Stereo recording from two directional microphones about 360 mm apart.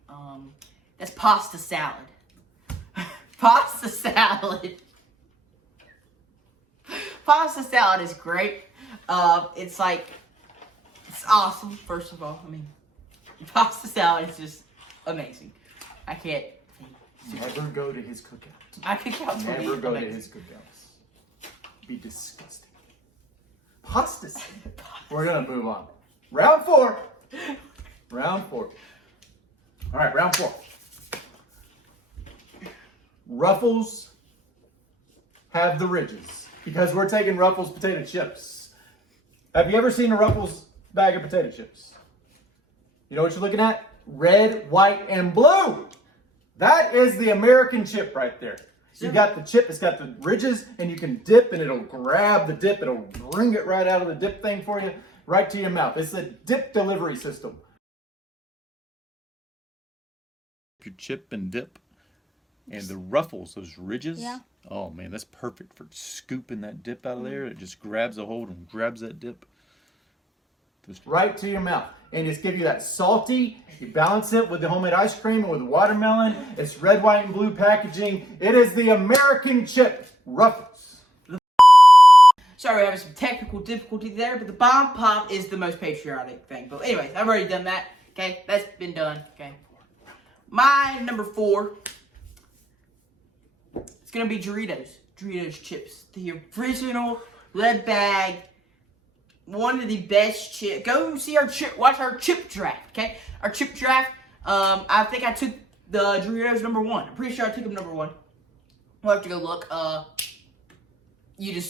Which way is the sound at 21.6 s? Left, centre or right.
Centre.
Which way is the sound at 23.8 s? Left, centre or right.
Centre.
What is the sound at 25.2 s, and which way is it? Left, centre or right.
Speech, centre.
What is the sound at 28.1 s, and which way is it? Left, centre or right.
Speech, centre.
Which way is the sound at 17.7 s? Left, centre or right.
Centre.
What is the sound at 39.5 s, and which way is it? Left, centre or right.
Speech, centre.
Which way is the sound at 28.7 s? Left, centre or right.
Centre.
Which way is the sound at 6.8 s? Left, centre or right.
Centre.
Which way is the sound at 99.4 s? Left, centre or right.
Centre.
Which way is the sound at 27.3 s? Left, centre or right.
Centre.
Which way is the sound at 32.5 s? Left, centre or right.
Centre.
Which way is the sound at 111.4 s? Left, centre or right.
Centre.